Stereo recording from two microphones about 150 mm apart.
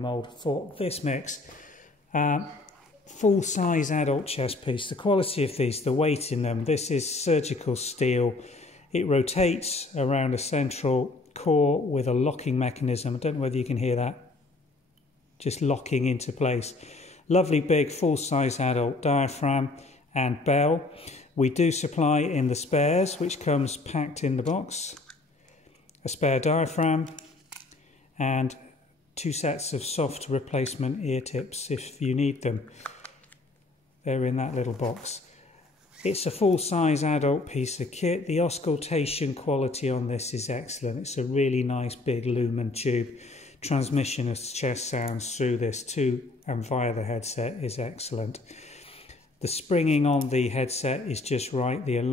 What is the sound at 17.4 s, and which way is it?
A man's voice, 45° left (ahead or behind).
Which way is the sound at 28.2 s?
50° left (ahead or behind).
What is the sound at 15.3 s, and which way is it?
Speech, 45° left (ahead or behind).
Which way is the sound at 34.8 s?
45° left (ahead or behind).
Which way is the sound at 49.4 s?
45° left (ahead or behind).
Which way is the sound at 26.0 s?
50° left (ahead or behind).